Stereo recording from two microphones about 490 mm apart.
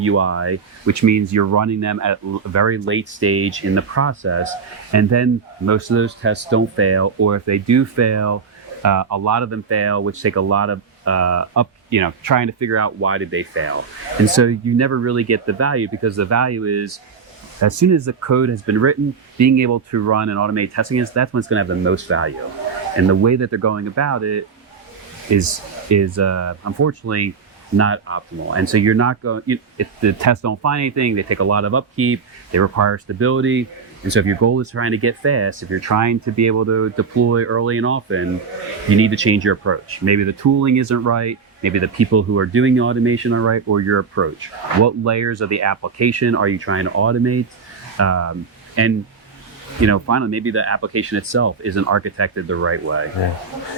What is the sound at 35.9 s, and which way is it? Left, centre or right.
Speech, right.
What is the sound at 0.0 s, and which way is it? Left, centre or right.
Speech, right.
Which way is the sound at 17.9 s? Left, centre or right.
Right.